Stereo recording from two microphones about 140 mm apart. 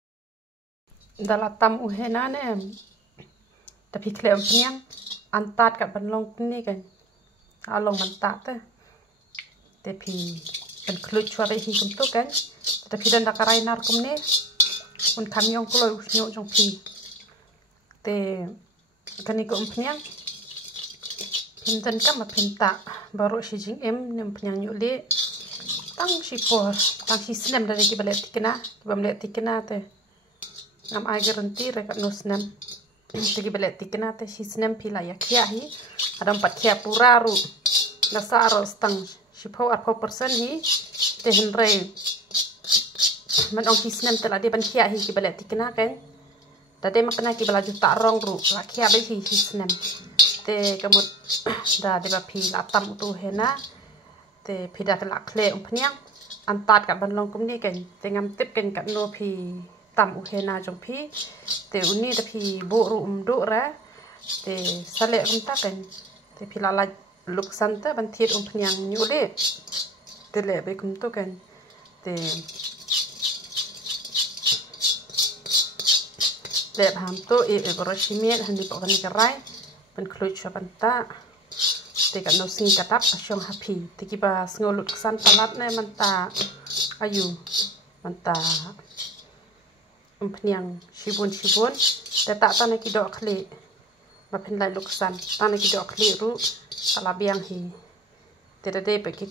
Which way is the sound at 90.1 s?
30° left (ahead or behind).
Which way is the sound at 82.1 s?
30° left (ahead or behind).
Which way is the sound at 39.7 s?
30° left (ahead or behind).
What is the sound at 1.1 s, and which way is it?
Speech, 15° left (ahead or behind).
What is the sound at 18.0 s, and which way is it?
Speech, 25° left (ahead or behind).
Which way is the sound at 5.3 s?
15° left (ahead or behind).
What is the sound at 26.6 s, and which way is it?
Speech, 30° left (ahead or behind).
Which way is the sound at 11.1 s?
35° left (ahead or behind).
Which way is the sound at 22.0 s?
25° left (ahead or behind).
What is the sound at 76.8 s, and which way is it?
Speech, 30° left (ahead or behind).